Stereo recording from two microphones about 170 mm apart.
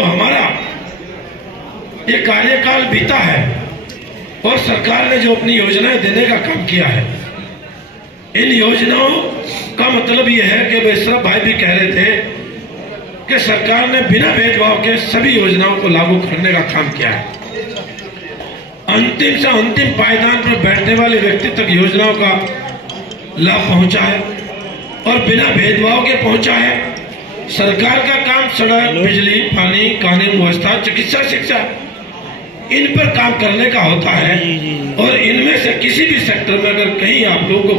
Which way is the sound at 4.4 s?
70° left (ahead or behind).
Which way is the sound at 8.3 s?
80° left.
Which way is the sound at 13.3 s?
70° left (ahead or behind).